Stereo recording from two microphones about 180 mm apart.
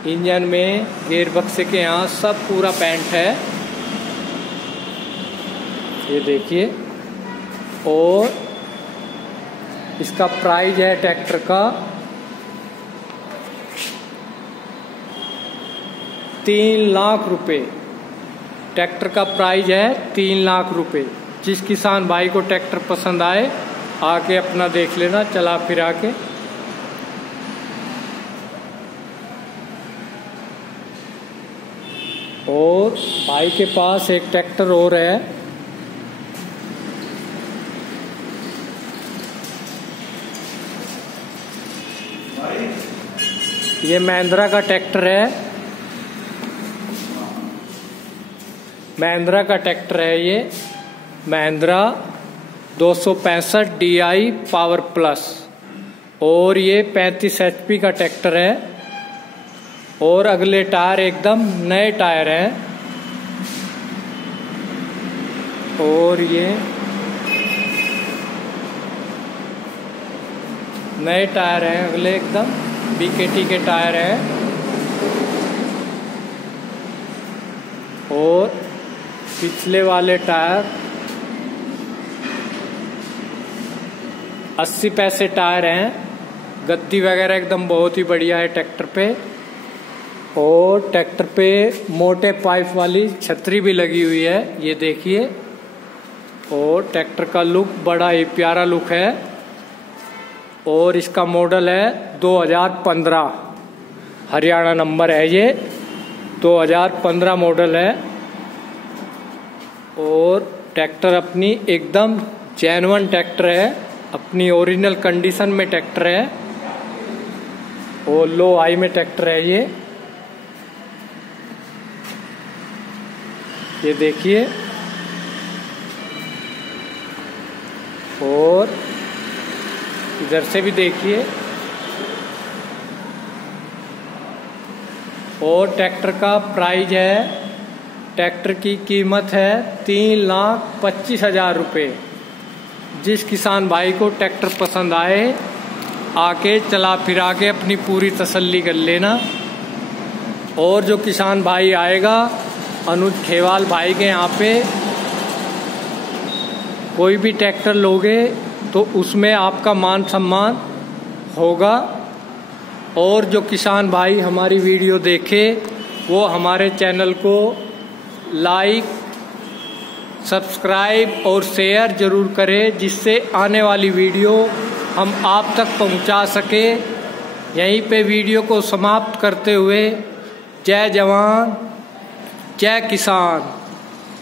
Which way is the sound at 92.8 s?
30° left (ahead or behind).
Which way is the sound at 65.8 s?
10° left (ahead or behind).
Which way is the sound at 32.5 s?
35° left (ahead or behind).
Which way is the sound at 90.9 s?
15° left (ahead or behind).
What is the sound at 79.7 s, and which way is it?
A woman's voice, 10° left (ahead or behind).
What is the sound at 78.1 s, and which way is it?
Speech, 5° left (ahead or behind).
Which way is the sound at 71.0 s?
Centre (ahead or behind).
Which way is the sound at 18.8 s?
Centre (ahead or behind).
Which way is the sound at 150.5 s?
5° right (ahead or behind).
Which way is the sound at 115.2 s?
10° right (ahead or behind).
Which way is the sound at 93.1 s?
10° left (ahead or behind).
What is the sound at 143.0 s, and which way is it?
Speech, 5° left (ahead or behind).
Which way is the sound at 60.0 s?
5° left (ahead or behind).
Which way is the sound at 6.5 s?
5° right (ahead or behind).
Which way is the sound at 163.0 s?
5° left (ahead or behind).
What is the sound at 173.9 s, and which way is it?
Speech, 15° right (ahead or behind).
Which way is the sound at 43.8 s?
10° left (ahead or behind).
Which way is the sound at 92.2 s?
20° left (ahead or behind).